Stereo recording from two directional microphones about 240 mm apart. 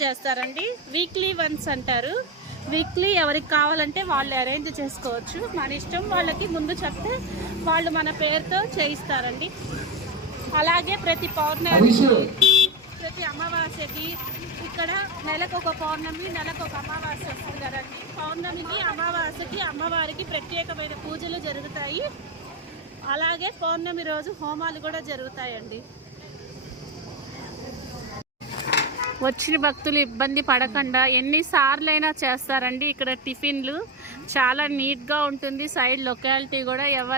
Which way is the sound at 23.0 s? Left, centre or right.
Centre.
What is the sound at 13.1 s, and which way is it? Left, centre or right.
A woman's voice, centre.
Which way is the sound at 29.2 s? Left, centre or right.
Centre.